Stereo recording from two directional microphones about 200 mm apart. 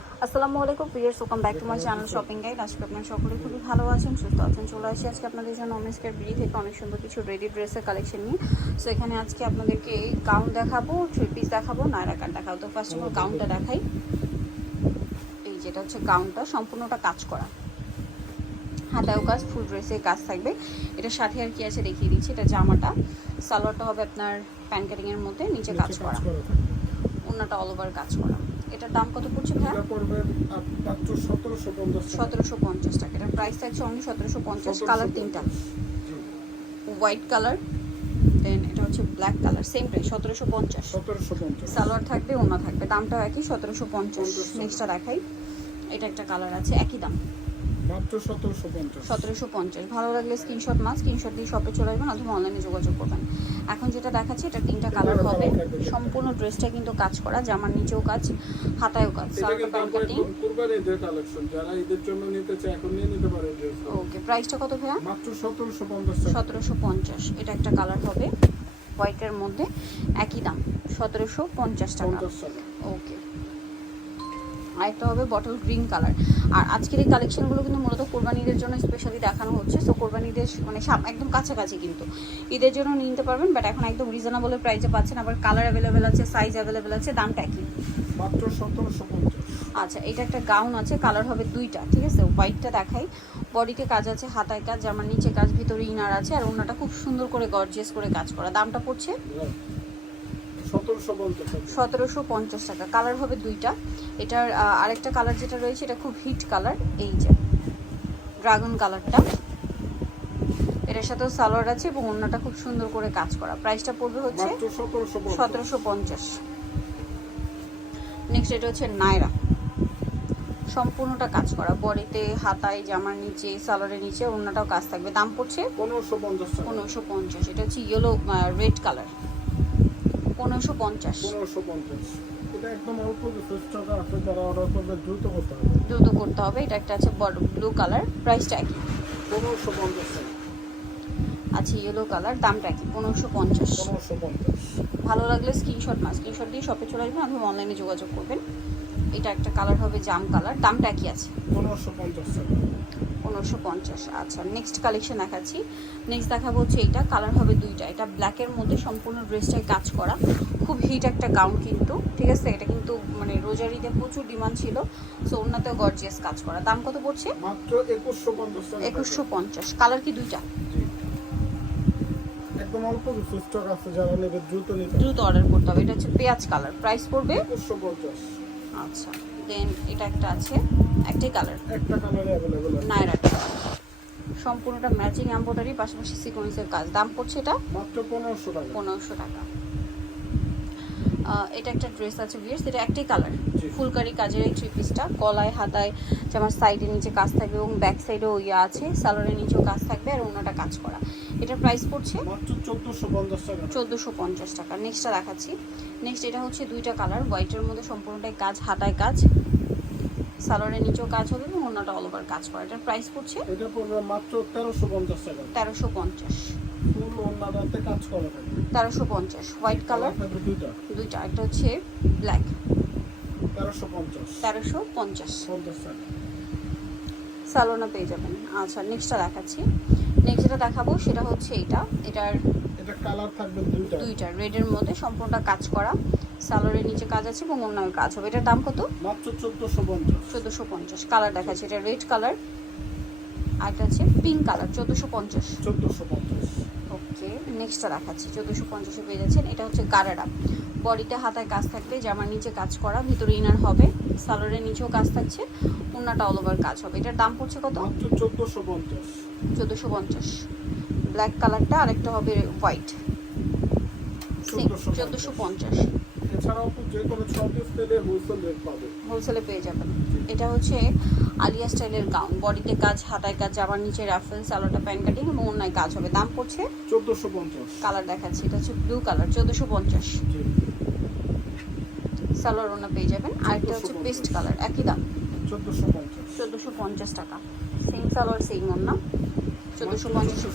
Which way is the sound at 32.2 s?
20° right (ahead or behind).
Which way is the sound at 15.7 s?
20° right (ahead or behind).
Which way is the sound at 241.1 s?
15° right (ahead or behind).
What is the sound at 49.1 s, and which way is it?
A woman's voice, 20° right (ahead or behind).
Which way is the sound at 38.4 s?
25° right (ahead or behind).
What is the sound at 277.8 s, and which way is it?
A woman's voice, 15° right (ahead or behind).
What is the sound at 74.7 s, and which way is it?
A woman's voice, 15° right (ahead or behind).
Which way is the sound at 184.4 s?
25° right (ahead or behind).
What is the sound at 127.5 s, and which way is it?
Speech, 20° right (ahead or behind).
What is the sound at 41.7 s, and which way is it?
A woman's voice, 20° right (ahead or behind).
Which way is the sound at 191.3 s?
25° right (ahead or behind).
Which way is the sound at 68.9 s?
5° right (ahead or behind).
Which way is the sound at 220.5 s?
Centre (ahead or behind).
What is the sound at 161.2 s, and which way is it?
Speech, 15° right (ahead or behind).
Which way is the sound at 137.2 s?
20° right (ahead or behind).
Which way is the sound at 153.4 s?
15° right (ahead or behind).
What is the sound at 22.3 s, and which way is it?
A woman's voice, 20° right (ahead or behind).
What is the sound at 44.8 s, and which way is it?
A woman's voice, 15° right (ahead or behind).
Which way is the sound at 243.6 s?
20° right (ahead or behind).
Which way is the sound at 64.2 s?
15° right (ahead or behind).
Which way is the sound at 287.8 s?
10° right (ahead or behind).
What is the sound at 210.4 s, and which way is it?
A woman's voice, 20° right (ahead or behind).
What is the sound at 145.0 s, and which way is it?
Speech, 20° right (ahead or behind).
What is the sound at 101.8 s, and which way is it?
Speech, 15° right (ahead or behind).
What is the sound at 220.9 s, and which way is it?
A woman's voice, 20° right (ahead or behind).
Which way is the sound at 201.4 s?
20° right (ahead or behind).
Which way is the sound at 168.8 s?
15° right (ahead or behind).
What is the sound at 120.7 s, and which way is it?
Speech, 15° right (ahead or behind).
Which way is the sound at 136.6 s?
Centre (ahead or behind).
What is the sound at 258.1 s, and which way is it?
Speech, centre (ahead or behind).